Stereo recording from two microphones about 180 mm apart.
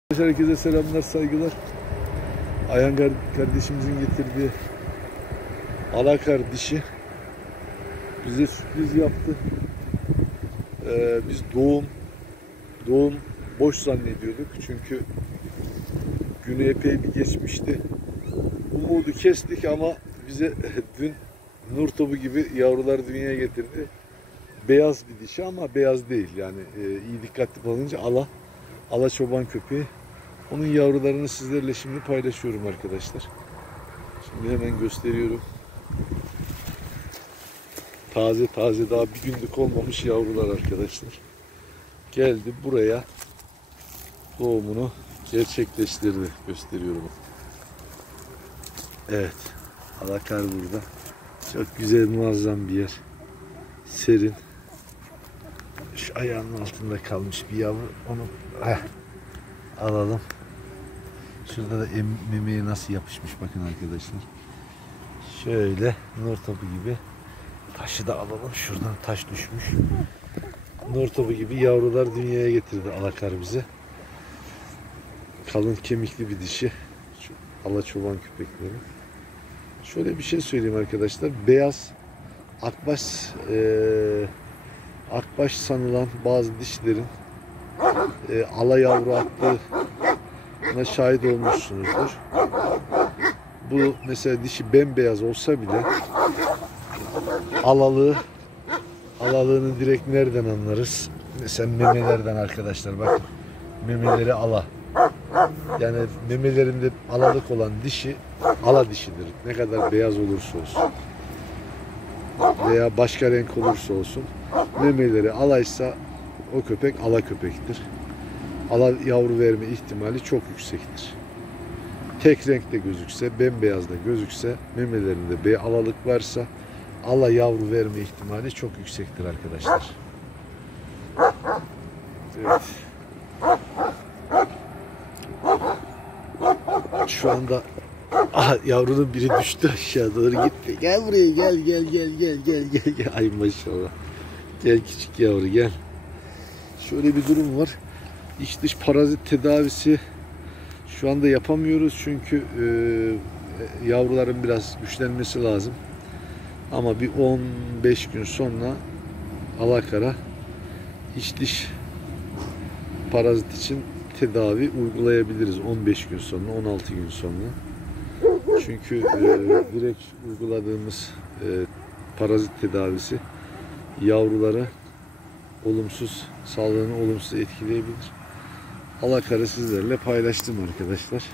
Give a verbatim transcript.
Herkese selamlar, saygılar. Ayhan kardeşimizin getirdiği alakar dişi bize sürpriz yaptı. Ee, biz doğum doğum boş zannediyorduk çünkü günü epey bir geçmişti. Umudu kestik ama bize dün nur topu gibi yavrular dünyaya getirdi. Beyaz bir dişi ama beyaz değil yani e, iyi dikkatli bakınca ala ala çoban köpeği. Onun yavrularını sizlerle şimdi paylaşıyorum arkadaşlar. Şimdi hemen gösteriyorum. Taze taze, daha bir günlük olmamış yavrular arkadaşlar. Geldi buraya, doğumunu gerçekleştirdi. Gösteriyorum. Evet. Alakar burada. Çok güzel, muazzam bir yer. Serin. Şu ayağının altında kalmış bir yavru. Onu heh, alalım. Şurada da memeye nasıl yapışmış bakın arkadaşlar. Şöyle nur topu gibi. Taşı da alalım. Şuradan taş düşmüş. Nur topu gibi yavrular dünyaya getirdi alakar bize. Kalın kemikli bir dişi. Şu alaçoban köpekleri. Şöyle bir şey söyleyeyim arkadaşlar. Beyaz akbaş e, akbaş sanılan bazı dişlerin e, ala yavru attığına şahit olmuşsunuzdur. Bu mesela dişi bembeyaz olsa bile alalığı alalığını direkt nereden anlarız? Mesela memelerden arkadaşlar, bakın memeleri ala. Yani memelerinde alalık olan dişi ala dişidir. Ne kadar beyaz olursa olsun veya başka renk olursa olsun, memeleri alaysa o köpek ala köpektir. Ala yavru verme ihtimali çok yüksektir. Tek renkte gözükse, bembeyaz da gözükse, memelerinde bir alalık varsa ala yavru verme ihtimali çok yüksektir arkadaşlar. Evet. Şu anda aha, yavrunun biri düştü aşağı doğru gitti. Gel buraya, gel gel gel gel gel gel gel. Ay maşallah. Gel küçük yavru gel. Şöyle bir durum var. İç dış parazit tedavisi şu anda yapamıyoruz çünkü e, yavruların biraz güçlenmesi lazım. Ama bir on beş gün sonra alakara iç dış parazit için tedavi uygulayabiliriz. on beş gün sonra, on altı gün sonra. Çünkü e, direkt uyguladığımız e, parazit tedavisi yavruları olumsuz, sağlığını olumsuz etkileyebilir. Alakarı sizlerle paylaştım arkadaşlar.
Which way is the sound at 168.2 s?
40° right (ahead or behind).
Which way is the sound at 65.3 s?
5° right (ahead or behind).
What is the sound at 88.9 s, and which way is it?
A man's voice, 35° left (ahead or behind).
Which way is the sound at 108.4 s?
10° left (ahead or behind).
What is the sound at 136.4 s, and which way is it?
Bow-wow, 30° left (ahead or behind).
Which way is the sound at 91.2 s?
35° left (ahead or behind).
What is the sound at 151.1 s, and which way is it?
Speech, 5° left (ahead or behind).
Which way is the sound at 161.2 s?
5° left (ahead or behind).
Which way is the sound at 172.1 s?
5° left (ahead or behind).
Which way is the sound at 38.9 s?
Centre (ahead or behind).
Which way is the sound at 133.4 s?
25° left (ahead or behind).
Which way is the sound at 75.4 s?
Centre (ahead or behind).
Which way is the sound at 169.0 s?
50° right (ahead or behind).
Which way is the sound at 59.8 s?
Centre (ahead or behind).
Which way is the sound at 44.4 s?
5° right (ahead or behind).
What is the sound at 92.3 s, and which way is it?
Dog, 35° left (ahead or behind).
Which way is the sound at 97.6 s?
5° left (ahead or behind).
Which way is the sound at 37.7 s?
5° left (ahead or behind).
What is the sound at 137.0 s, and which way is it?
Speech, 5° left (ahead or behind).